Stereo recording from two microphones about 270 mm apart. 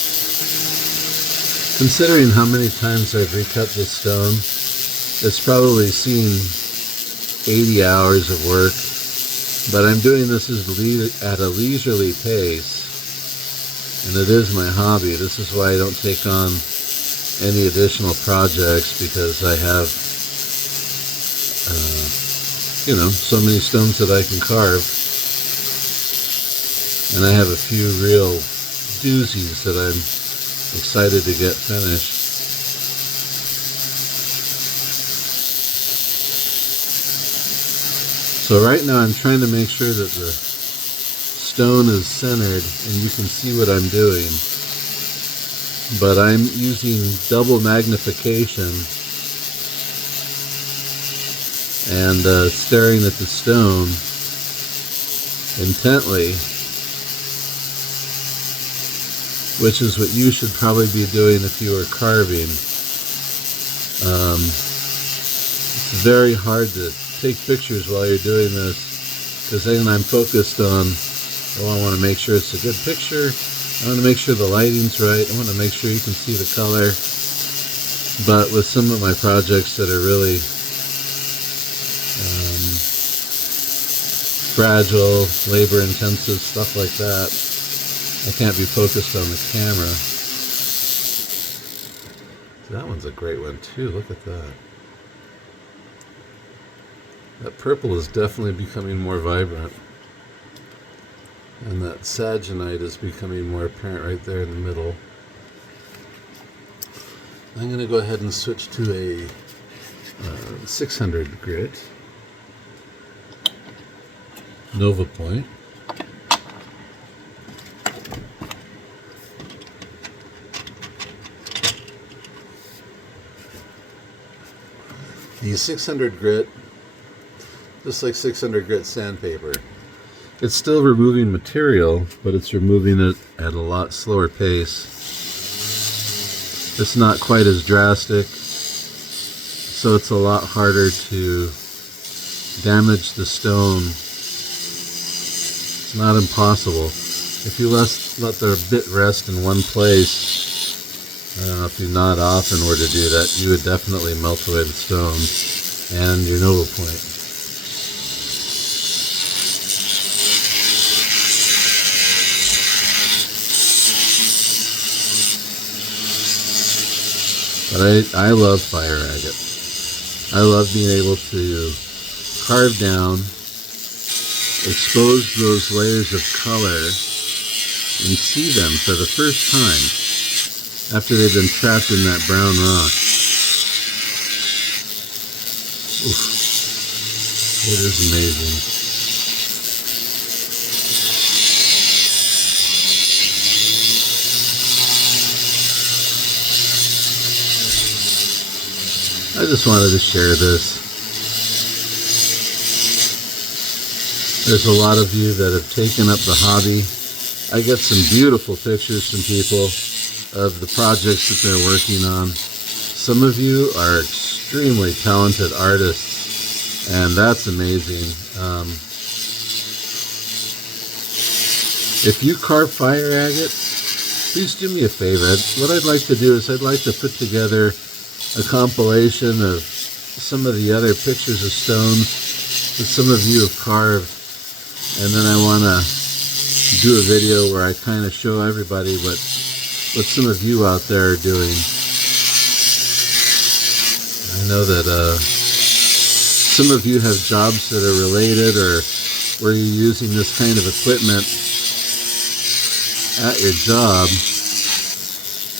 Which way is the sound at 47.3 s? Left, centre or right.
Centre.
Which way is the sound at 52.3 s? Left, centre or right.
Centre.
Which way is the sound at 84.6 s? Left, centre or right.
Centre.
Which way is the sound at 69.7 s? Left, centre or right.
Right.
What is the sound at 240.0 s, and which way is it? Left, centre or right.
Speech, centre.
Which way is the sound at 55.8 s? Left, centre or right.
Centre.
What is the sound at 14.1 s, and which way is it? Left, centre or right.
Speech, centre.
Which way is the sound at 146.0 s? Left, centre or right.
Centre.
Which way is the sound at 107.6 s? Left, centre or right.
Centre.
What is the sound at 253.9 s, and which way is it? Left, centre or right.
Speech, centre.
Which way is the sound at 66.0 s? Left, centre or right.
Centre.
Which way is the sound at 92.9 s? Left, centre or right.
Centre.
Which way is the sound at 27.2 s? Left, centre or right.
Centre.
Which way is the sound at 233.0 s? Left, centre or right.
Centre.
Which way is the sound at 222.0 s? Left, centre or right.
Centre.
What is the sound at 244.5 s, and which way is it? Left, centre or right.
Speech, centre.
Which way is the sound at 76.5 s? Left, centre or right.
Centre.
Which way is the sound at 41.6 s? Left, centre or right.
Centre.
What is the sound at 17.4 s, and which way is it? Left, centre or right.
Ratchet, centre.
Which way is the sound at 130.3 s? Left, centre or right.
Centre.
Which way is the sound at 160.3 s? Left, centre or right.
Centre.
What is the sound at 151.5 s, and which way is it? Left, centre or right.
Speech, centre.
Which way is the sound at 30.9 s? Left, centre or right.
Centre.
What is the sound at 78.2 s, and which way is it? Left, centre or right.
Speech, centre.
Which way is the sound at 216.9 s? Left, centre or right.
Centre.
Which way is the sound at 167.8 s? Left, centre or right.
Centre.